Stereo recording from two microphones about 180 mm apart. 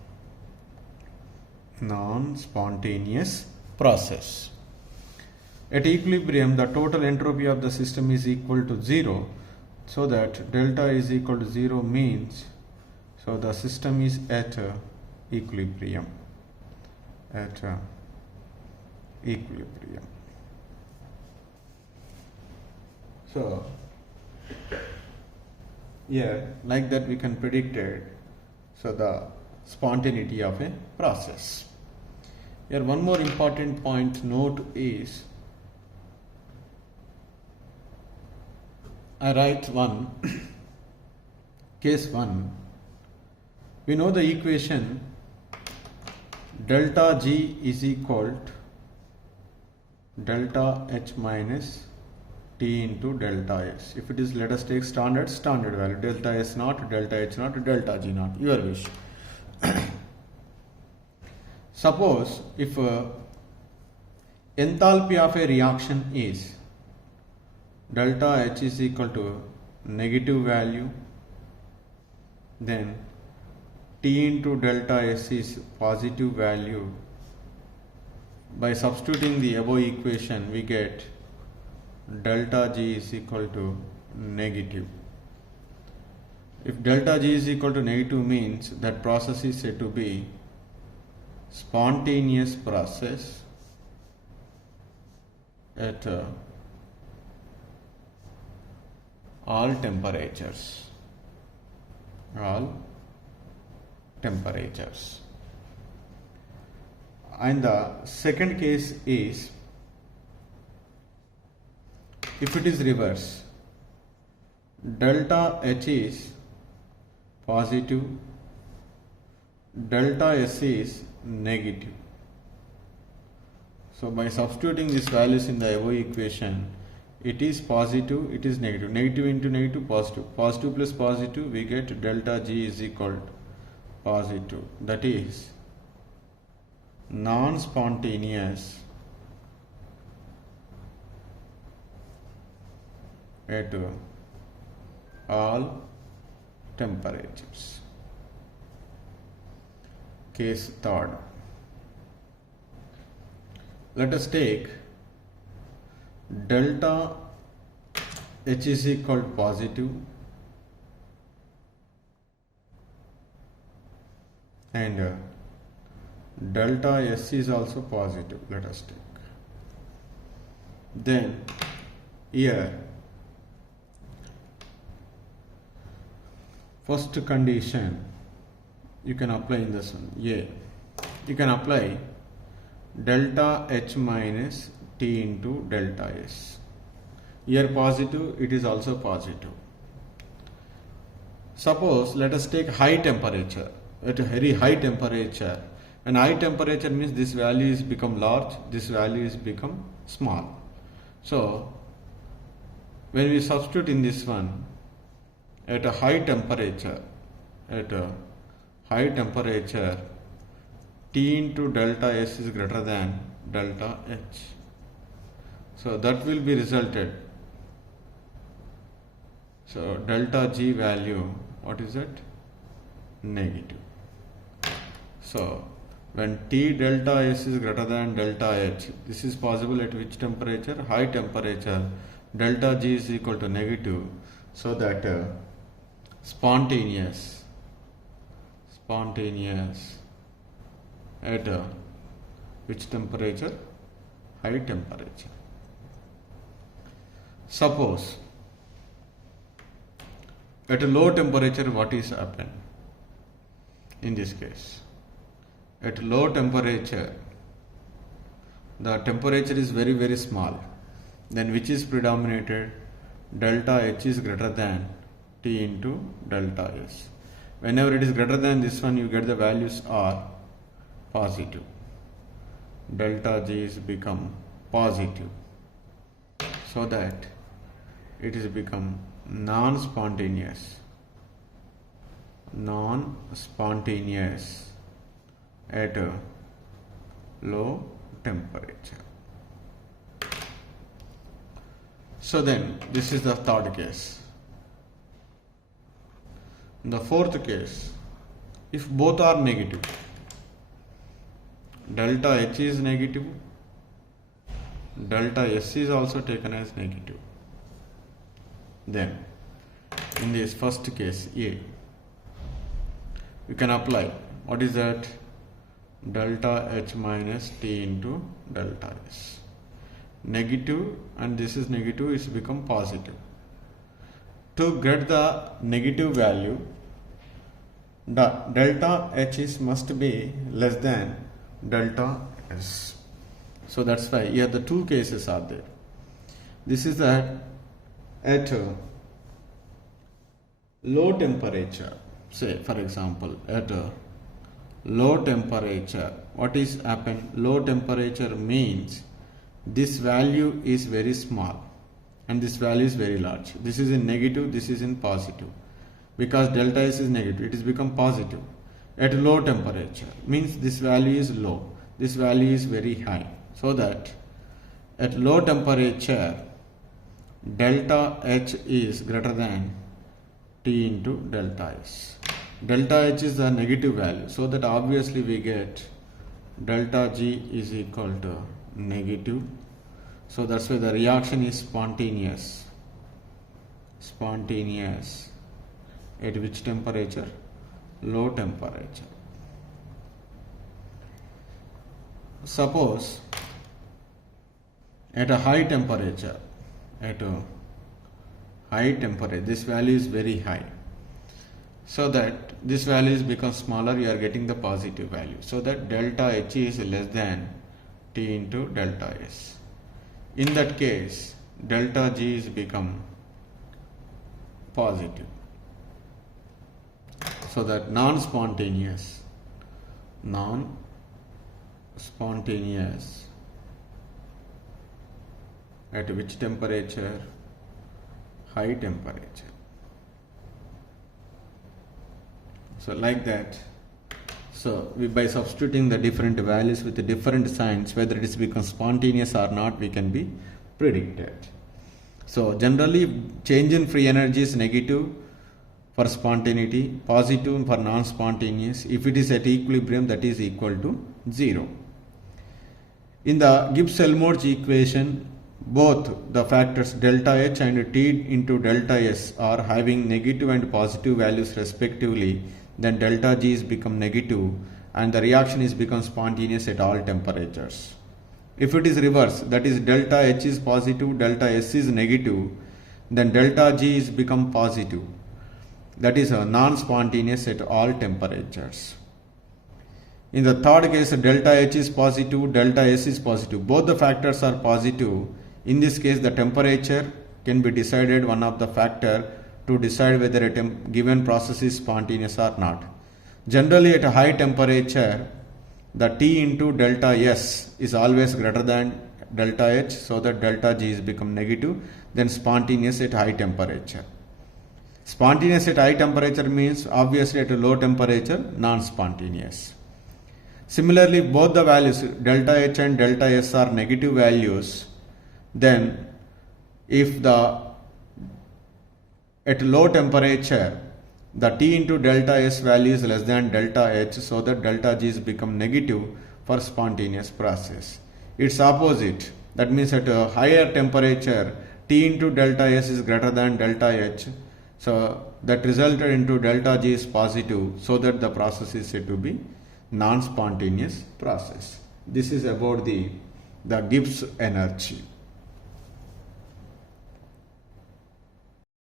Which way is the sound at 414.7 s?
55° right (ahead or behind).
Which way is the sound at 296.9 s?
60° right (ahead or behind).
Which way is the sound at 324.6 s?
60° right (ahead or behind).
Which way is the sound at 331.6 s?
70° right (ahead or behind).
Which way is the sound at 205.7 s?
60° right (ahead or behind).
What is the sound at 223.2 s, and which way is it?
Speech, 60° right (ahead or behind).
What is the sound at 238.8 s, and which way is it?
A man's voice, 60° right (ahead or behind).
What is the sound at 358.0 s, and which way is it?
A man's voice, 55° right (ahead or behind).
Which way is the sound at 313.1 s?
55° right (ahead or behind).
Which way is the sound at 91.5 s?
55° right (ahead or behind).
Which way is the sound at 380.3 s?
55° right (ahead or behind).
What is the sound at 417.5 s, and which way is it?
A man's voice, 55° right (ahead or behind).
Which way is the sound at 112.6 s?
50° right (ahead or behind).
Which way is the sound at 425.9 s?
60° right (ahead or behind).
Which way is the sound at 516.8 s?
60° right (ahead or behind).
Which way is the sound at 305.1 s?
60° right (ahead or behind).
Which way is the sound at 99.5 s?
50° right (ahead or behind).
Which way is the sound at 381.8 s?
55° right (ahead or behind).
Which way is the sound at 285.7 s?
60° right (ahead or behind).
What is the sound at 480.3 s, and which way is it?
A man's voice, 55° right (ahead or behind).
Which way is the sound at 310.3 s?
55° right (ahead or behind).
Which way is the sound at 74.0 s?
60° right (ahead or behind).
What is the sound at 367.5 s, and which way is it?
A man's voice, 55° right (ahead or behind).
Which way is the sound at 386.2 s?
55° right (ahead or behind).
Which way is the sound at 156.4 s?
60° right (ahead or behind).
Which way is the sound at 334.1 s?
55° right (ahead or behind).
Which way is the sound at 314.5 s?
55° right (ahead or behind).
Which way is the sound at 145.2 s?
55° right (ahead or behind).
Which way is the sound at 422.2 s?
55° right (ahead or behind).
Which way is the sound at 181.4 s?
60° right (ahead or behind).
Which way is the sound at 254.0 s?
60° right (ahead or behind).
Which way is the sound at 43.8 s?
60° right (ahead or behind).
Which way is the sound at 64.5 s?
55° right (ahead or behind).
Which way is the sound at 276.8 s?
60° right (ahead or behind).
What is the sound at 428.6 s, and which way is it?
A man's voice, 55° right (ahead or behind).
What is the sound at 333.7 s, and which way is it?
A man's voice, 55° right (ahead or behind).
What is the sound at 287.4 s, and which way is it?
A man's voice, 60° right (ahead or behind).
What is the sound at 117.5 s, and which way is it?
Speech, 60° right (ahead or behind).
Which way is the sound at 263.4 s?
60° right (ahead or behind).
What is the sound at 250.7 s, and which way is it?
A man's voice, 60° right (ahead or behind).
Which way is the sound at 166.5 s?
55° right (ahead or behind).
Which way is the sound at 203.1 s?
60° right (ahead or behind).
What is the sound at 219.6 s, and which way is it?
Speech, 60° right (ahead or behind).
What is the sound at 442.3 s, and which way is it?
Speech, 60° right (ahead or behind).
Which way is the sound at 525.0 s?
60° right (ahead or behind).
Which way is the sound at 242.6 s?
60° right (ahead or behind).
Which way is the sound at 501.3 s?
60° right (ahead or behind).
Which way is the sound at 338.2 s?
55° right (ahead or behind).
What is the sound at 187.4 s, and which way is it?
A man's voice, 50° right (ahead or behind).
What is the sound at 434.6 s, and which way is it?
A man's voice, 55° right (ahead or behind).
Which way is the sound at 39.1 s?
55° right (ahead or behind).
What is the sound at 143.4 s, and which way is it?
A man's voice, 60° right (ahead or behind).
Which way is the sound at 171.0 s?
55° right (ahead or behind).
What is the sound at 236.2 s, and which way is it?
Speech, 60° right (ahead or behind).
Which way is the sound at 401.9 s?
55° right (ahead or behind).